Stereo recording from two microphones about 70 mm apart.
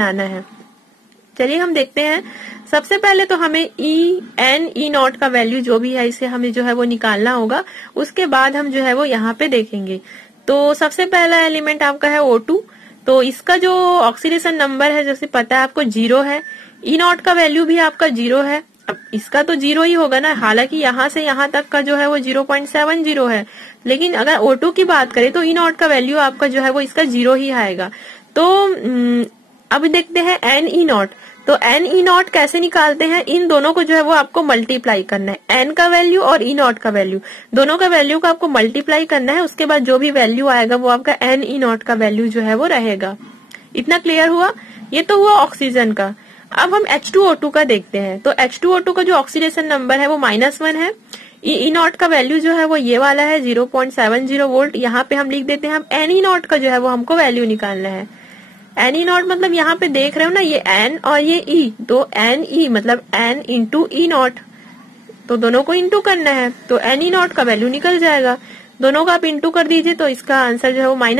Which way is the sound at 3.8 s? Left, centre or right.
Left.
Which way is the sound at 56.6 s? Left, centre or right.
Left.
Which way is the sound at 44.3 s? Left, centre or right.
Centre.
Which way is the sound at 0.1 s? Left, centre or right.
Centre.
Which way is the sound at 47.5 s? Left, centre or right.
Centre.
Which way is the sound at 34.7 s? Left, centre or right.
Left.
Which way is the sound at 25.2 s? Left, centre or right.
Centre.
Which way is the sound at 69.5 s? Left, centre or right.
Centre.